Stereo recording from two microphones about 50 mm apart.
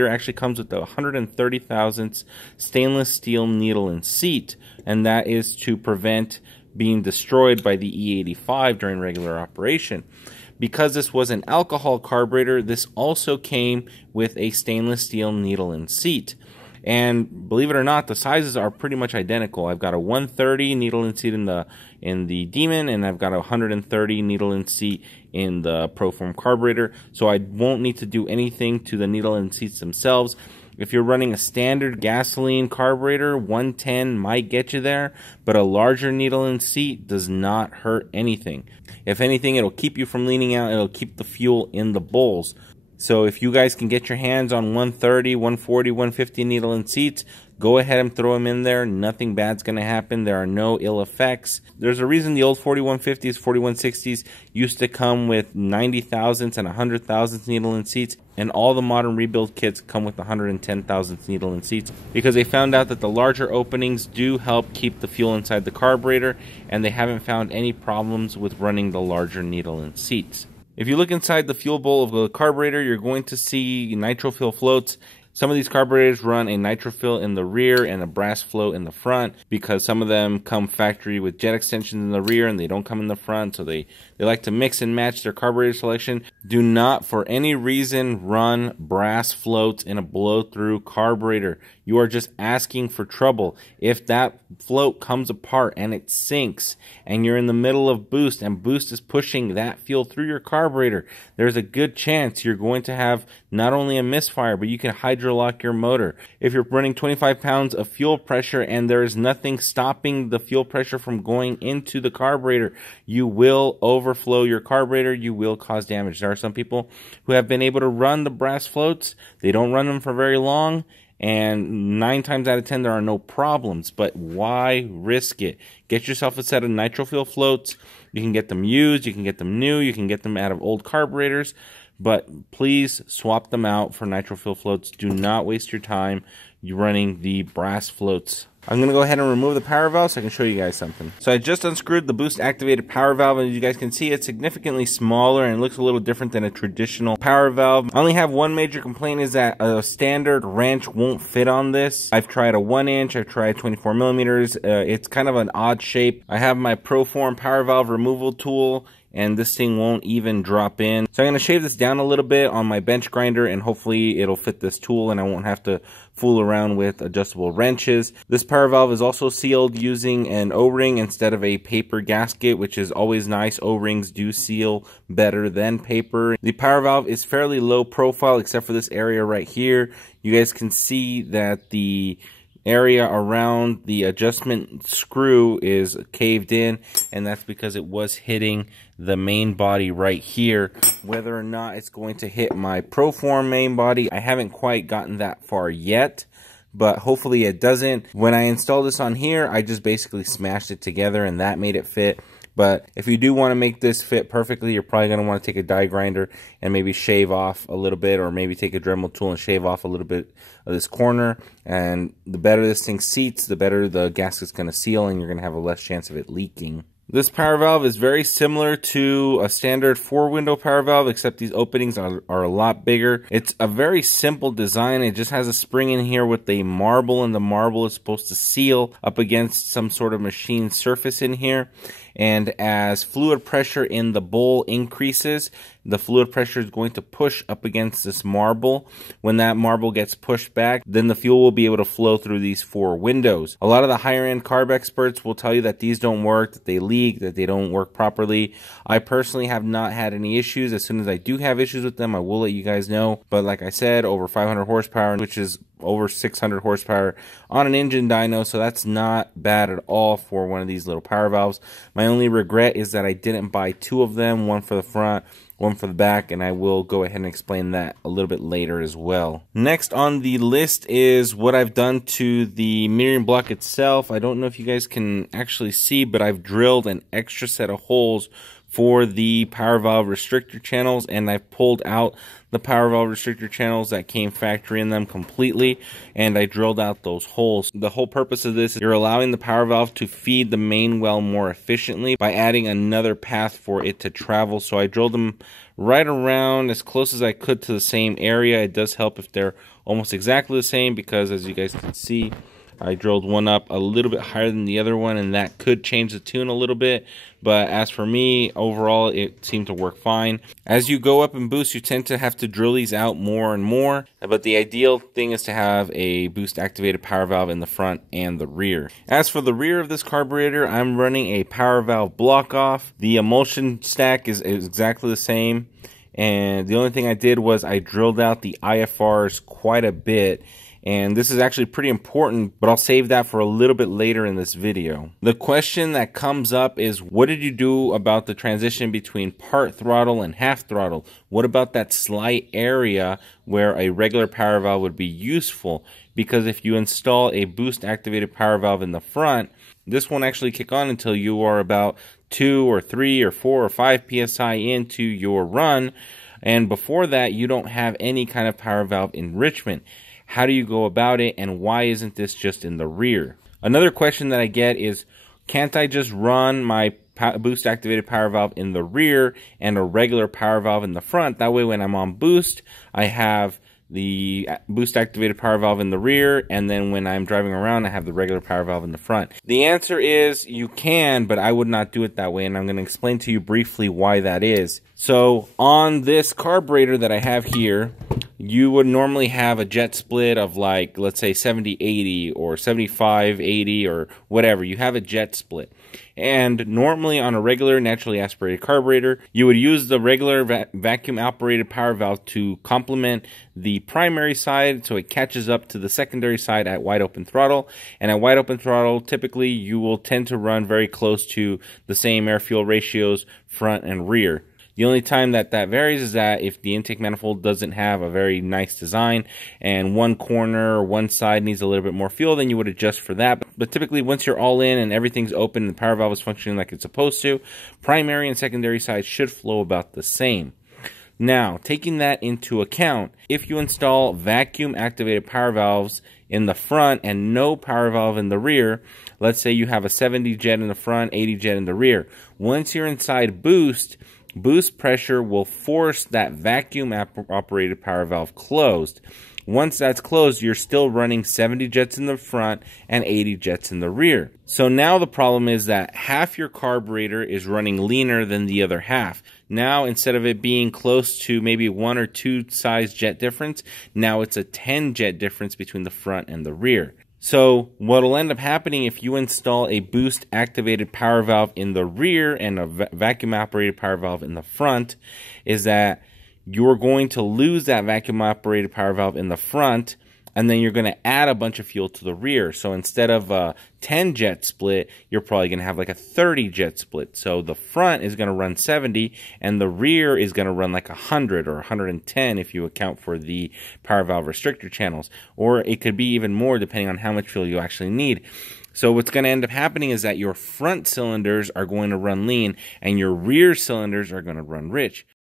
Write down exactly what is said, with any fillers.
actually comes with the one hundred thirty thousandths stainless steel needle and seat, and that is to prevent being destroyed by the E eighty-five during regular operation. Because this was an alcohol carburetor, this also came with a stainless steel needle and seat. And believe it or not, the sizes are pretty much identical. I've got a one thirty needle and seat in the in the Demon, and I've got a one hundred thirty needle and seat in the Proform carburetor. So I won't need to do anything to the needle and seats themselves. If you're running a standard gasoline carburetor, one ten might get you there, but a larger needle and seat does not hurt anything. If anything, it'll keep you from leaning out, it'll keep the fuel in the bowls. So if you guys can get your hands on one thirty, one forty, one fifty needle and seats, go ahead and throw them in there. Nothing bad's going to happen. There are no ill effects. There's a reason the old forty-one fifties, forty-one sixties used to come with ninety thousandths and one hundred thousandths needle and seats, and all the modern rebuild kits come with one hundred ten thousandths needle and seats, because they found out that the larger openings do help keep the fuel inside the carburetor, and they haven't found any problems with running the larger needle and seats. If you look inside the fuel bowl of the carburetor, you're going to see nitro-fill floats. Some of these carburetors run a nitro-fill in the rear and a brass float in the front, because some of them come factory with jet extensions in the rear and they don't come in the front, so they, they like to mix and match their carburetor selection. Do not, for any reason, run brass floats in a blow-through carburetor. You are just asking for trouble. If that float comes apart and it sinks, and you're in the middle of boost, and boost is pushing that fuel through your carburetor, there's a good chance you're going to have not only a misfire, but you can hydrolock your motor. If you're running twenty-five pounds of fuel pressure and there is nothing stopping the fuel pressure from going into the carburetor, you will overflow your carburetor. You will cause damage. There are some people who have been able to run the brass floats. They don't run them for very long, and nine times out of ten there are no problems. But why risk it? Get yourself a set of nitro-fill floats. You can get them used, you can get them new, you can get them out of old carburetors, but please swap them out for nitro-fill floats. Do not waste your time running the brass floats. I'm going to go ahead and remove the power valve so I can show you guys something. So I just unscrewed the boost activated power valve, and as you guys can see, it's significantly smaller and it looks a little different than a traditional power valve. I only have one major complaint, is that a standard wrench won't fit on this. I've tried a one inch, I've tried twenty-four millimeters. Uh, it's kind of an odd shape. I have my Proform power valve removal tool, and this thing won't even drop in. So I'm going to shave this down a little bit on my bench grinder, and hopefully it'll fit this tool and I won't have to fool around with adjustable wrenches. This power valve is also sealed using an O-ring instead of a paper gasket, which is always nice. O-rings do seal better than paper. The power valve is fairly low profile except for this area right here. You guys can see that the area around the adjustment screw is caved in, and that's because it was hitting the main body right here. Whether or not it's going to hit my Proform main body, I haven't quite gotten that far yet, but hopefully it doesn't. When I installed this on here, I just basically smashed it together and that made it fit. But if you do want to make this fit perfectly, you're probably going to want to take a die grinder and maybe shave off a little bit, or maybe take a Dremel tool and shave off a little bit of this corner. And the better this thing seats, the better the gasket's going to seal, and you're going to have a less chance of it leaking. This power valve is very similar to a standard four-window power valve, except these openings are, are a lot bigger. It's a very simple design. It just has a spring in here with a marble, and the marble is supposed to seal up against some sort of machine surface in here. And as fluid pressure in the bowl increases, the fluid pressure is going to push up against this marble. When that marble gets pushed back, then the fuel will be able to flow through these four windows. A lot of the higher end carb experts will tell you that these don't work, that they leak, that they don't work properly. I personally have not had any issues. As soon as I do have issues with them, I will let you guys know. But like I said, over five hundred horsepower, which is over six hundred horsepower on an engine dyno, so that's not bad at all for one of these little power valves. My only regret is that I didn't buy two of them, one for the front, one for the back, and I will go ahead and explain that a little bit later as well. Next on the list is what I've done to the mirroring block itself. I don't know if you guys can actually see, but I've drilled an extra set of holes for the power valve restrictor channels, and I've pulled out the power valve restrictor channels that came factory in them completely, and I drilled out those holes. The whole purpose of this is you're allowing the power valve to feed the main well more efficiently by adding another path for it to travel. So I drilled them right around as close as I could to the same area. It does help if they're almost exactly the same, because as you guys can see, I drilled one up a little bit higher than the other one, and that could change the tune a little bit. But as for me, overall, it seemed to work fine. As you go up in boost, you tend to have to drill these out more and more. But the ideal thing is to have a boost activated power valve in the front and the rear. As for the rear of this carburetor, I'm running a power valve block off. The emulsion stack is, is exactly the same. And the only thing I did was I drilled out the I F Rs quite a bit. And this is actually pretty important, but I'll save that for a little bit later in this video. The question that comes up is, what did you do about the transition between part throttle and half throttle? What about that slight area where a regular power valve would be useful? Because if you install a boost activated power valve in the front, this won't actually kick on until you are about two or three or four or five P S I into your run. And before that, you don't have any kind of power valve enrichment. How do you go about it, and why isn't this just in the rear? Another question that I get is, can't I just run my boost activated power valve in the rear and a regular power valve in the front? That way when I'm on boost, I have the boost activated power valve in the rear, and then when I'm driving around, I have the regular power valve in the front. The answer is you can, but I would not do it that way, and I'm going to explain to you briefly why that is. So on this carburetor that I have here, you would normally have a jet split of, like, let's say seventy eighty or seventy-five eighty or whatever. You have a jet split. And normally on a regular naturally aspirated carburetor, you would use the regular va vacuum operated power valve to complement the primary side so it catches up to the secondary side at wide open throttle. And at wide open throttle, typically you will tend to run very close to the same air-fuel ratios front and rear. The only time that that varies is that if the intake manifold doesn't have a very nice design and one corner or one side needs a little bit more fuel, then you would adjust for that. But typically once you're all in and everything's open and the power valve is functioning like it's supposed to, primary and secondary sides should flow about the same. Now, taking that into account, if you install vacuum activated power valves in the front and no power valve in the rear, let's say you have a seventy jet in the front, eighty jet in the rear. Once you're inside boost, boost pressure will force that vacuum operated power valve closed. Once that's closed, you're still running seventy jets in the front and eighty jets in the rear. So now the problem is that half your carburetor is running leaner than the other half. Now, instead of it being close to maybe one or two size jet difference, now it's a ten jet difference between the front and the rear. So what will end up happening if you install a boost activated power valve in the rear and a va vacuum operated power valve in the front is that you're going to lose that vacuum operated power valve in the front, and then you're going to add a bunch of fuel to the rear. So instead of a ten jet split, you're probably going to have like a thirty jet split. So the front is going to run seventy and the rear is going to run like one hundred or one hundred ten if you account for the power valve restrictor channels. Or it could be even more depending on how much fuel you actually need. So what's going to end up happening is that your front cylinders are going to run lean and your rear cylinders are going to run rich.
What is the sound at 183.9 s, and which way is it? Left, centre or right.
Speech, left.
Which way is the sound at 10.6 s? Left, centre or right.
Left.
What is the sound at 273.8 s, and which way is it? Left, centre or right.
Speech, left.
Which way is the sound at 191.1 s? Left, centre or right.
Left.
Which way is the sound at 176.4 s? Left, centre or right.
Left.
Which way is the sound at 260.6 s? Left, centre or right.
Left.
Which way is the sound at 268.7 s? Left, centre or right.
Left.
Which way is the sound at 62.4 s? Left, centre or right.
Left.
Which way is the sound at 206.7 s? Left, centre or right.
Left.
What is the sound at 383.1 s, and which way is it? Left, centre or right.
Speech, left.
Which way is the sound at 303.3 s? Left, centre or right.
Centre.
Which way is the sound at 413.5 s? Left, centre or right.
Left.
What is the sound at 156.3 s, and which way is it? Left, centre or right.
Speech, centre.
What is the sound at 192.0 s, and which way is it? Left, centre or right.
Speech, left.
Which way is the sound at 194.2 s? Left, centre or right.
Left.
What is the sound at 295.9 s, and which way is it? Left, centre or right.
Speech, left.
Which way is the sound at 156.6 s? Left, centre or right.
Left.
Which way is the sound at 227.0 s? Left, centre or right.
Left.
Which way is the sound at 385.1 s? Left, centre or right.
Left.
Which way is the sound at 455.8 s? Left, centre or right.
Centre.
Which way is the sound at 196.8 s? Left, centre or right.
Left.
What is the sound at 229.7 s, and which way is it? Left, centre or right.
Speech, left.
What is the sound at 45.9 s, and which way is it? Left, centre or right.
Speech, left.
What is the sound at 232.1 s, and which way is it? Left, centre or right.
Speech, left.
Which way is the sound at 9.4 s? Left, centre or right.
Left.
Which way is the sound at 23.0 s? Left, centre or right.
Left.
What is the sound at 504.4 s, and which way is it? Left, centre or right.
Speech, centre.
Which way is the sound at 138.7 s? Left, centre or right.
Left.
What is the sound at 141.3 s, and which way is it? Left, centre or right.
Speech, centre.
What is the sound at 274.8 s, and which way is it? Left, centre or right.
Speech, left.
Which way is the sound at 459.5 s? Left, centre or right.
Left.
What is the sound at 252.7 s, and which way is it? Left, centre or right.
Speech, left.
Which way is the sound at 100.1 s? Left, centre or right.
Centre.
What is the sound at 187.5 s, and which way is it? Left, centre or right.
Speech, left.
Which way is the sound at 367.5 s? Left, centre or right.
Left.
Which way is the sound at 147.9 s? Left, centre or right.
Left.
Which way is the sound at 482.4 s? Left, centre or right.
Left.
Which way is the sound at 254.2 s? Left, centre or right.
Left.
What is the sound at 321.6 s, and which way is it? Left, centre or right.
Speech, left.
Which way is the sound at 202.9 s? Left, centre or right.
Left.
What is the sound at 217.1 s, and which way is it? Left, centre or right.
Speech, left.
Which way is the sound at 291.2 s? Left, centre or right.
Left.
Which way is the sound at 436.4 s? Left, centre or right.
Left.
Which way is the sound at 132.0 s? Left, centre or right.
Left.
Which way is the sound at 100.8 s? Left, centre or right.
Left.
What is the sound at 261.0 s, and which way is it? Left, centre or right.
Speech, left.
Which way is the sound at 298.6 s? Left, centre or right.
Left.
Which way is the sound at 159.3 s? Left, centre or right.
Centre.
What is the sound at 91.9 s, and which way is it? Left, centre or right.
Speech, left.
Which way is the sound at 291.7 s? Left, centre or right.
Left.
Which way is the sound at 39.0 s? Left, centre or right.
Left.